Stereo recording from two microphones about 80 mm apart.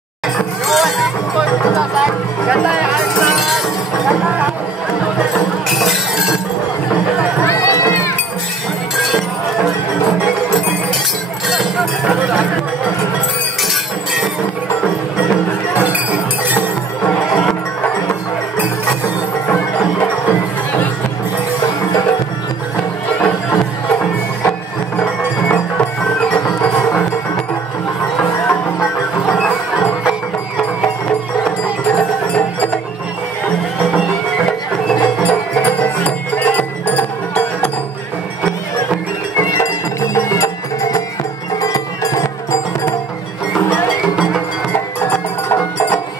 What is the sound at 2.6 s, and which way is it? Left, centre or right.
Speech, centre.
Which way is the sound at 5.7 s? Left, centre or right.
Centre.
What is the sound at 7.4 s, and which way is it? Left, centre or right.
Run, left.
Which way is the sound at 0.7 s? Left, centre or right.
Centre.